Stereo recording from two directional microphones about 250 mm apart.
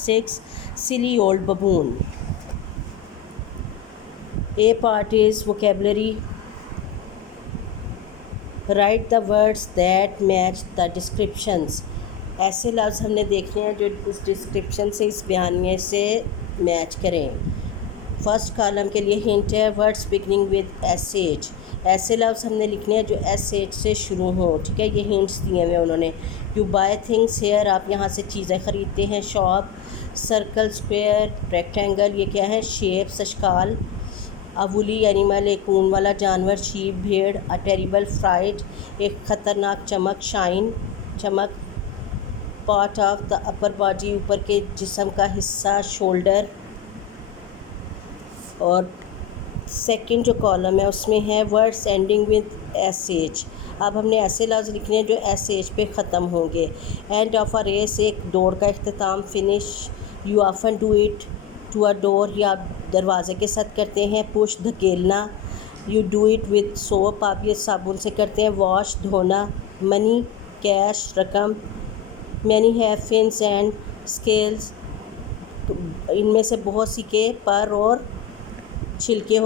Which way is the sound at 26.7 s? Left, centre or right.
Centre.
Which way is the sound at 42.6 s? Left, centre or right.
Centre.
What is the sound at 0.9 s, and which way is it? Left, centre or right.
Speech, left.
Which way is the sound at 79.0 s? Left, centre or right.
Centre.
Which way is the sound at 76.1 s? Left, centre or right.
Centre.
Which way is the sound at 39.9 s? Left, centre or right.
Centre.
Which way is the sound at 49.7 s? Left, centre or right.
Left.